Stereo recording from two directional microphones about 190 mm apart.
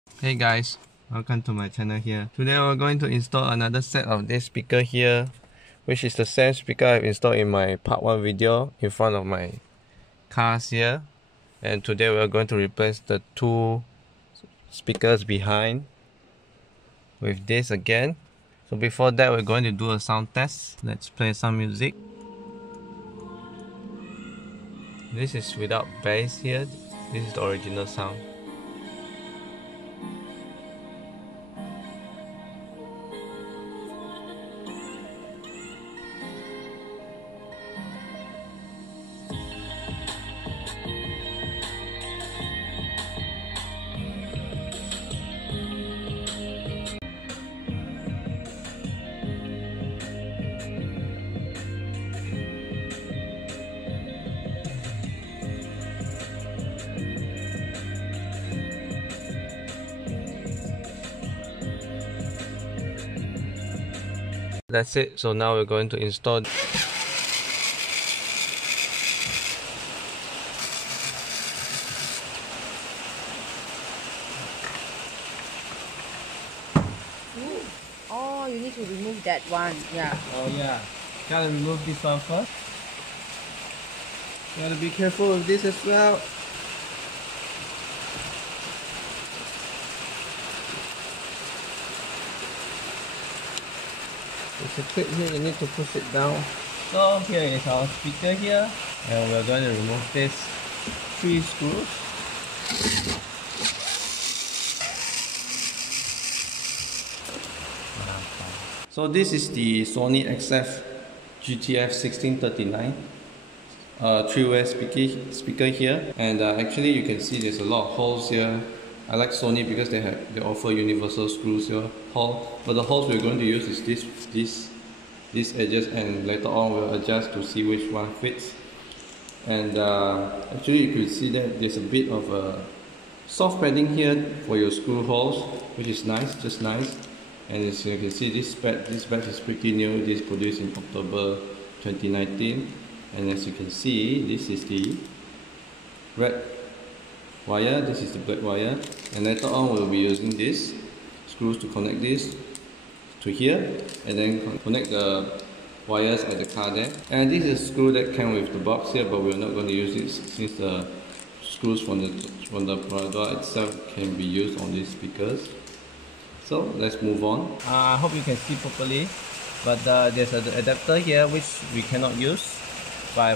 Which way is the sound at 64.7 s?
5° right (ahead or behind).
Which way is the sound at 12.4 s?
20° left (ahead or behind).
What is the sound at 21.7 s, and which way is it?
Speech, centre (ahead or behind).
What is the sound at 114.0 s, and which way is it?
Speech, 40° right (ahead or behind).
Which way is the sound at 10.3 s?
Centre (ahead or behind).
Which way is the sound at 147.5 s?
30° right (ahead or behind).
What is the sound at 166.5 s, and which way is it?
Speech, 30° right (ahead or behind).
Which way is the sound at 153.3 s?
35° right (ahead or behind).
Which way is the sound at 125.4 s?
35° right (ahead or behind).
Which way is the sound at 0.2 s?
Centre (ahead or behind).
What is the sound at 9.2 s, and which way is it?
Speech, 10° right (ahead or behind).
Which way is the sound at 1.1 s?
15° left (ahead or behind).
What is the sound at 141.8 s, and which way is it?
A man's voice, 30° right (ahead or behind).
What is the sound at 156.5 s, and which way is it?
Speech, 30° right (ahead or behind).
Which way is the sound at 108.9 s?
40° right (ahead or behind).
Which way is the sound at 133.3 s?
20° right (ahead or behind).